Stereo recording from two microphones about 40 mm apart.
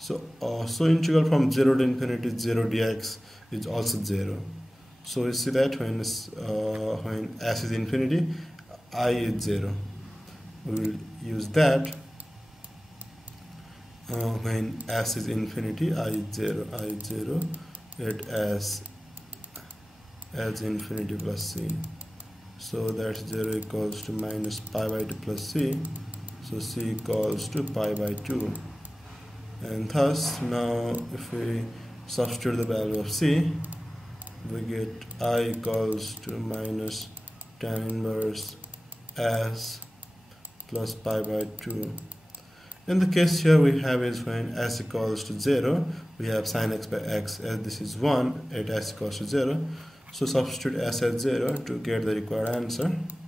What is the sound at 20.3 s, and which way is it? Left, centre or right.
Speech, centre.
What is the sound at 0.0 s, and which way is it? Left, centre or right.
Speech, centre.